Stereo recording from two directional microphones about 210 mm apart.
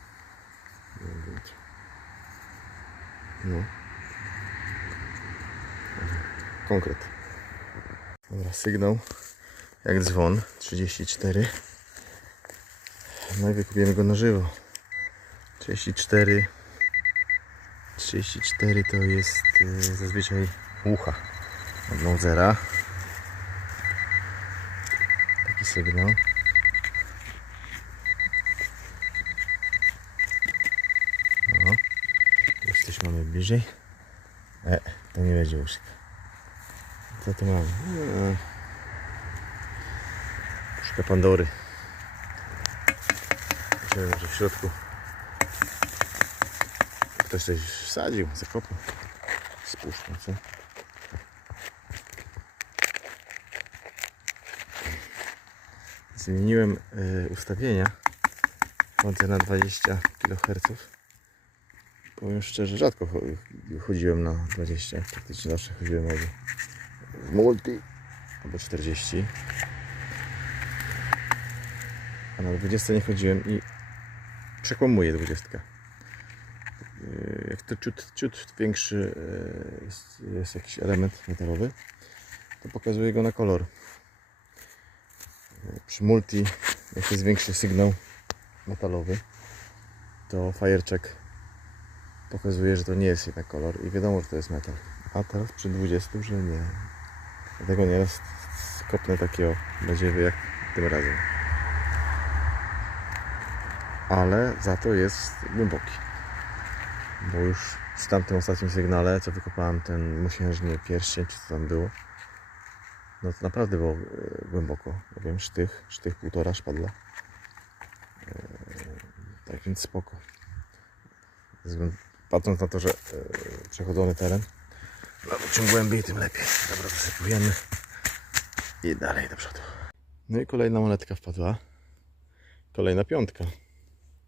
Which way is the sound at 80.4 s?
25° right (ahead or behind).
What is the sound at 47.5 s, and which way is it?
Speech, 25° right (ahead or behind).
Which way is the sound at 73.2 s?
25° right (ahead or behind).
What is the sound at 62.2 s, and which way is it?
Speech, 25° right (ahead or behind).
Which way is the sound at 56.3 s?
10° right (ahead or behind).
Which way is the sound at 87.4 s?
45° right (ahead or behind).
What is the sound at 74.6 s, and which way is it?
Speech, 15° right (ahead or behind).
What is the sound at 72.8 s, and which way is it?
Speech, 45° right (ahead or behind).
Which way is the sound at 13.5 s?
20° right (ahead or behind).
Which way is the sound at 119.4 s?
25° right (ahead or behind).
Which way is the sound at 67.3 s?
30° right (ahead or behind).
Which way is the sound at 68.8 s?
40° right (ahead or behind).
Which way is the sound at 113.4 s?
5° right (ahead or behind).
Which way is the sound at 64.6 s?
20° right (ahead or behind).